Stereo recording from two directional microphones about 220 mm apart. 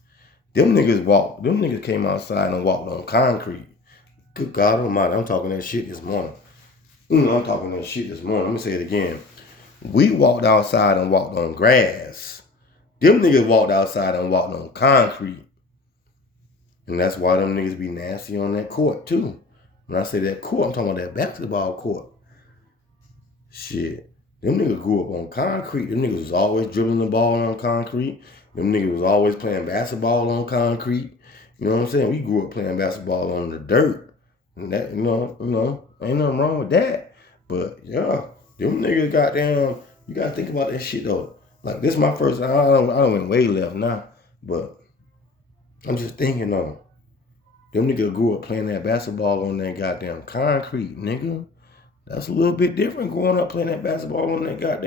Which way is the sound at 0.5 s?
45° left (ahead or behind).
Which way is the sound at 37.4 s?
45° left (ahead or behind).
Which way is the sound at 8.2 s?
45° left (ahead or behind).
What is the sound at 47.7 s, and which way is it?
Speech, 45° left (ahead or behind).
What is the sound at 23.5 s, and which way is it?
Speech, 45° left (ahead or behind).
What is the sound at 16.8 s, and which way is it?
Speech, 45° left (ahead or behind).